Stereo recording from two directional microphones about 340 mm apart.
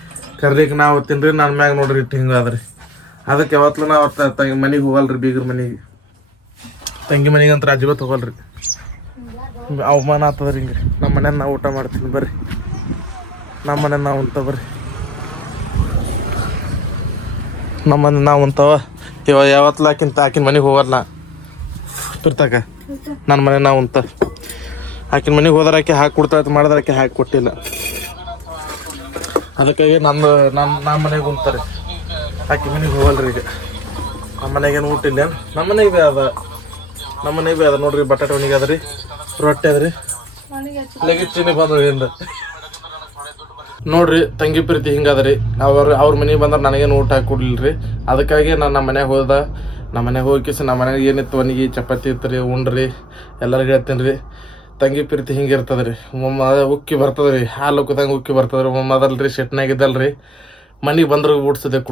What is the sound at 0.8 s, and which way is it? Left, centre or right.
Speech, centre.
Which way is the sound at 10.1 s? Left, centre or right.
Centre.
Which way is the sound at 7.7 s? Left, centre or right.
Centre.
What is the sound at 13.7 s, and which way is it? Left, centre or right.
Speech, centre.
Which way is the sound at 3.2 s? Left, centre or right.
Centre.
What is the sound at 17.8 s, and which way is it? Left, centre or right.
Speech, centre.